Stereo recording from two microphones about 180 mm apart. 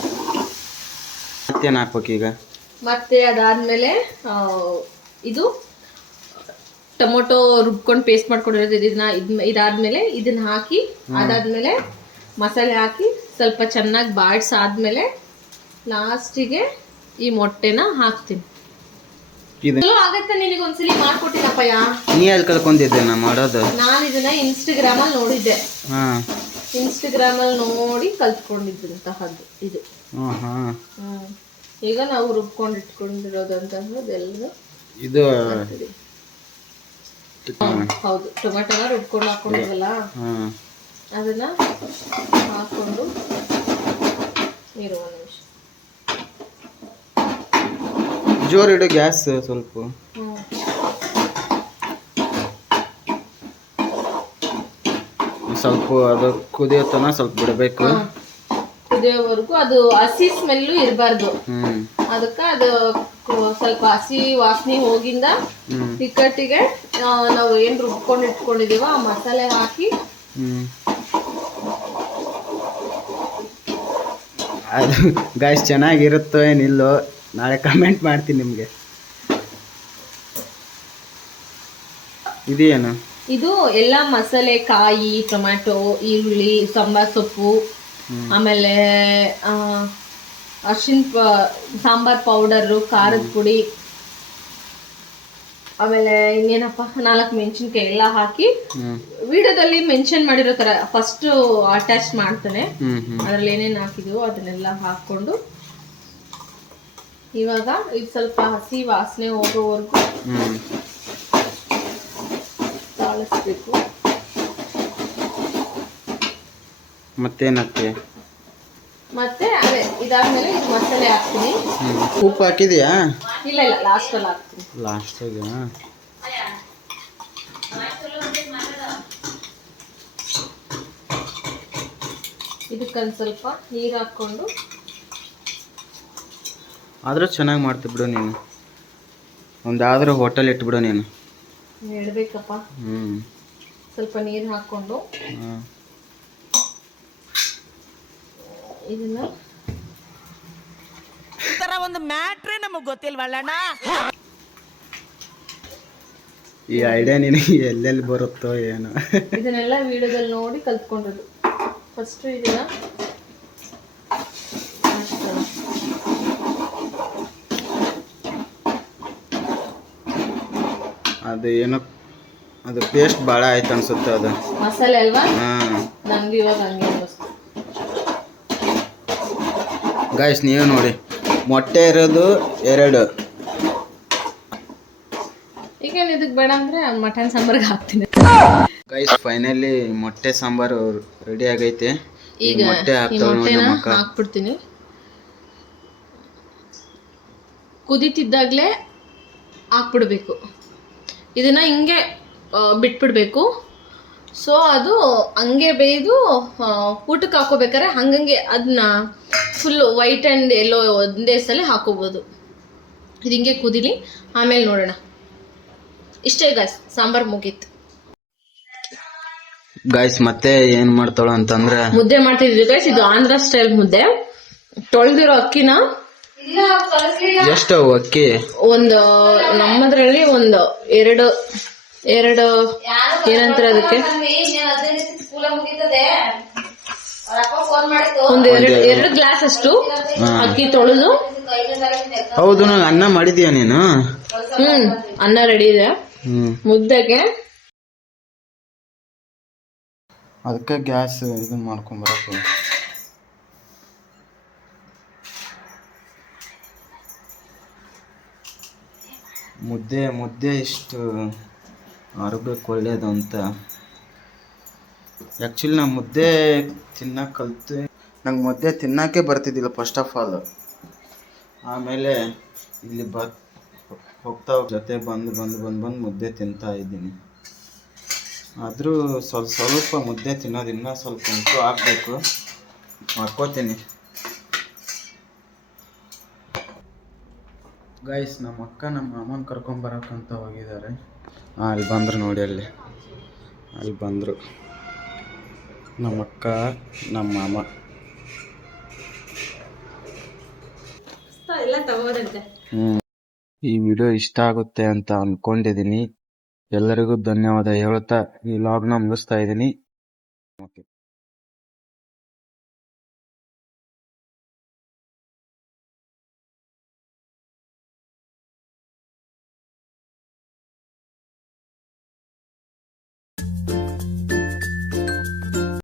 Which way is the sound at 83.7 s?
40° left (ahead or behind).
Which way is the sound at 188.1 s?
Centre (ahead or behind).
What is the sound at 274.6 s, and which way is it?
Speech, centre (ahead or behind).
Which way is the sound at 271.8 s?
5° left (ahead or behind).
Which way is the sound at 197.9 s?
50° left (ahead or behind).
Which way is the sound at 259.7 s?
Centre (ahead or behind).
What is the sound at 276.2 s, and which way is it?
Speech, centre (ahead or behind).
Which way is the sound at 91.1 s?
40° left (ahead or behind).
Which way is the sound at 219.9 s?
Centre (ahead or behind).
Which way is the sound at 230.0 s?
50° left (ahead or behind).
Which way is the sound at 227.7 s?
5° left (ahead or behind).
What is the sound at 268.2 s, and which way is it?
Speech, 15° right (ahead or behind).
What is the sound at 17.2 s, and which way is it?
Speech, 60° left (ahead or behind).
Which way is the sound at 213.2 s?
45° left (ahead or behind).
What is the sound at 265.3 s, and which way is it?
Speech, centre (ahead or behind).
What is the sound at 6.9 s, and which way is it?
Speech, 50° left (ahead or behind).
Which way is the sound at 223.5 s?
45° left (ahead or behind).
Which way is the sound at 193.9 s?
50° left (ahead or behind).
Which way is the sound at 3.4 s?
60° left (ahead or behind).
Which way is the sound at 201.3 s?
50° left (ahead or behind).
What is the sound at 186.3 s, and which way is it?
Speech, 50° left (ahead or behind).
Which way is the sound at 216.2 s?
35° left (ahead or behind).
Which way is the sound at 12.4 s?
45° left (ahead or behind).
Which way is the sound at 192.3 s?
40° left (ahead or behind).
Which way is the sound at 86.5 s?
40° left (ahead or behind).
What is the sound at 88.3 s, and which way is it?
Speech, 45° left (ahead or behind).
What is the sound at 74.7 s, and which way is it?
Speech, 5° left (ahead or behind).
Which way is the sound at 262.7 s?
Centre (ahead or behind).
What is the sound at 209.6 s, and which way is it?
A woman's voice, 35° left (ahead or behind).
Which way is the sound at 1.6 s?
10° left (ahead or behind).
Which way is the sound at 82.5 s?
10° left (ahead or behind).